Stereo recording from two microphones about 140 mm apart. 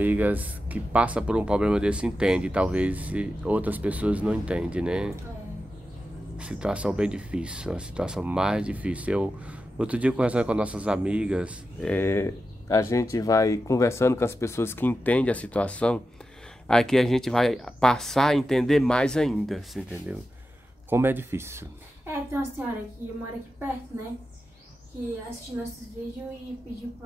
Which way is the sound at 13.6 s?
20° left (ahead or behind).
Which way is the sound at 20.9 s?
15° right (ahead or behind).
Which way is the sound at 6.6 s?
10° right (ahead or behind).